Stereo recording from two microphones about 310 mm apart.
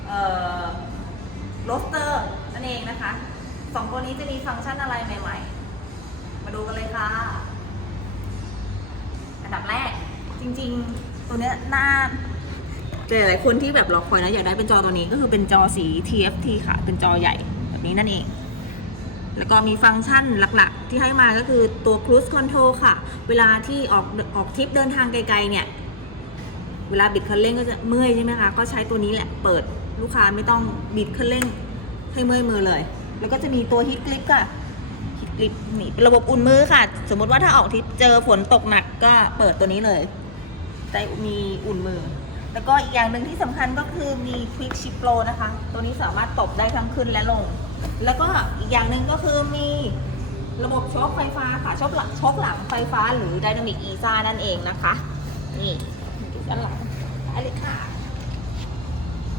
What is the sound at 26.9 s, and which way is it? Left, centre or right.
Speech, left.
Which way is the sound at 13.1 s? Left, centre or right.
Left.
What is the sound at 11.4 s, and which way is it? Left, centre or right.
A man's voice, centre.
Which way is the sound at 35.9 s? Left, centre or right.
Left.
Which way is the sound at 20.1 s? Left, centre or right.
Left.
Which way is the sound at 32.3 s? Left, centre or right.
Left.